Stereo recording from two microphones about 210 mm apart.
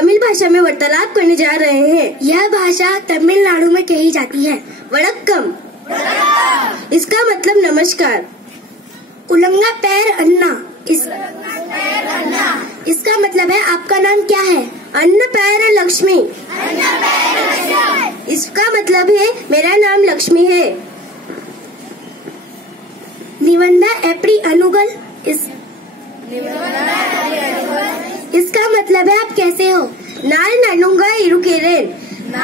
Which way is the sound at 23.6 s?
45° right (ahead or behind).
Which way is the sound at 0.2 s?
45° right (ahead or behind).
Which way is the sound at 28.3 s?
50° right (ahead or behind).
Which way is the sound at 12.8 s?
45° right (ahead or behind).